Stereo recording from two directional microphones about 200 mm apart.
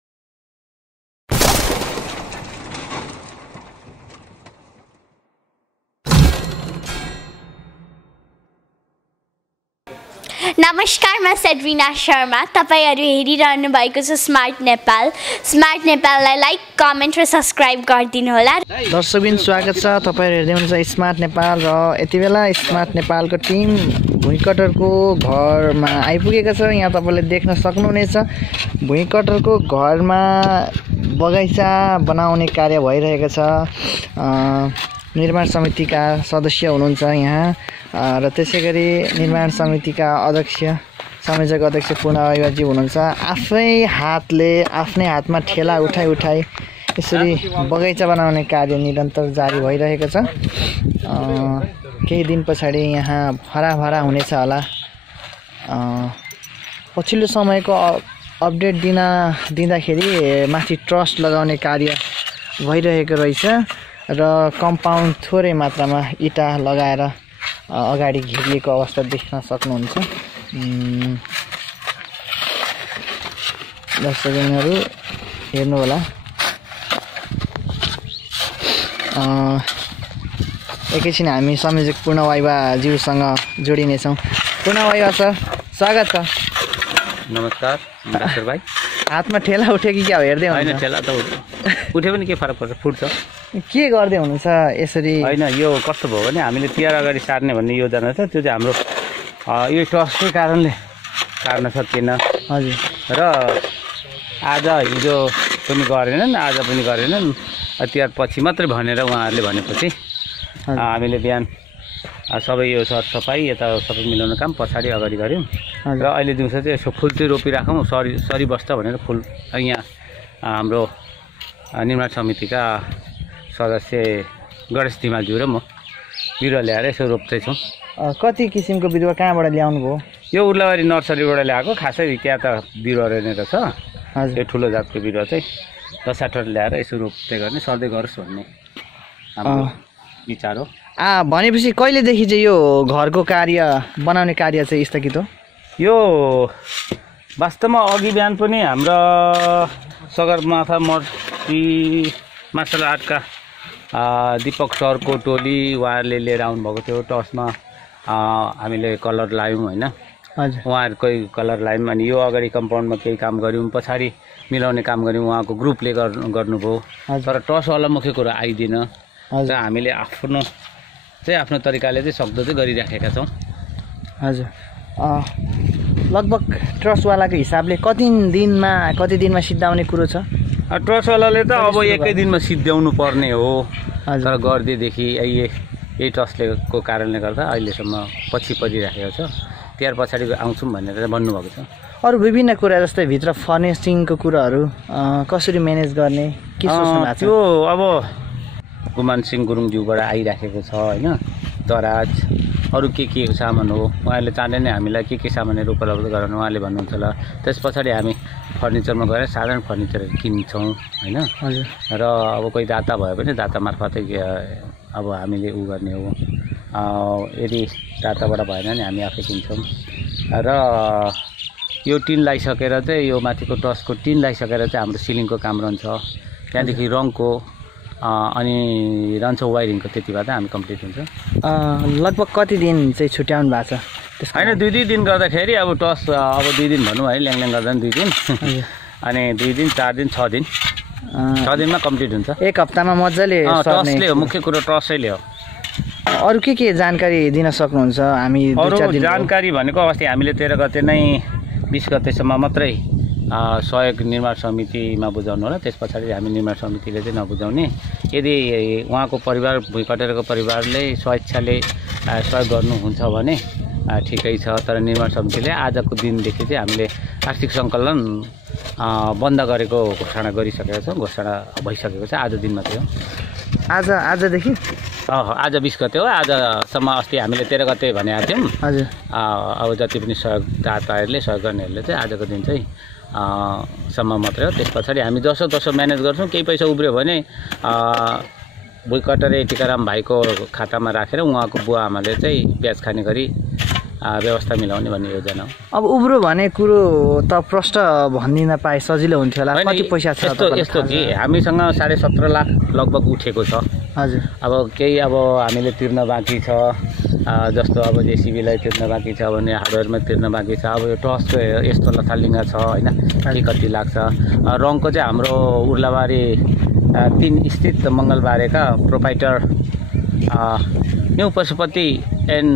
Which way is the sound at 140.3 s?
15° left (ahead or behind).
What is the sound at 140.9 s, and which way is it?
A man's voice, centre (ahead or behind).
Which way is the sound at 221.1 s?
45° left (ahead or behind).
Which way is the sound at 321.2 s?
5° right (ahead or behind).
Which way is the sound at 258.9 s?
10° right (ahead or behind).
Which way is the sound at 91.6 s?
Centre (ahead or behind).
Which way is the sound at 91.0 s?
20° right (ahead or behind).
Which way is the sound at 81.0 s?
Centre (ahead or behind).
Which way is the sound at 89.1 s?
5° right (ahead or behind).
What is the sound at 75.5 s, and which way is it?
Speech, centre (ahead or behind).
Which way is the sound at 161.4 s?
5° right (ahead or behind).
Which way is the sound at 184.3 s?
20° right (ahead or behind).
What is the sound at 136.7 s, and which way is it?
Speech, 40° right (ahead or behind).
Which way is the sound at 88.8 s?
20° right (ahead or behind).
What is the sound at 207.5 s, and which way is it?
Speech, 5° right (ahead or behind).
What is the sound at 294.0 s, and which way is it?
Speech, 5° right (ahead or behind).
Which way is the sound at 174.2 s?
10° right (ahead or behind).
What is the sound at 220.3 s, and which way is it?
Speech, 10° right (ahead or behind).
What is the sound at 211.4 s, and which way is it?
Speech, 5° right (ahead or behind).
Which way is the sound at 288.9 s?
10° right (ahead or behind).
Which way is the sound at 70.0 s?
10° left (ahead or behind).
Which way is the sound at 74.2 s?
20° right (ahead or behind).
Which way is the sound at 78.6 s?
5° right (ahead or behind).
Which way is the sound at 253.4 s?
Centre (ahead or behind).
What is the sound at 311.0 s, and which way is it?
Speech, 5° right (ahead or behind).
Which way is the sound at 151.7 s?
25° right (ahead or behind).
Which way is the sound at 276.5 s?
5° right (ahead or behind).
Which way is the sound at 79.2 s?
Centre (ahead or behind).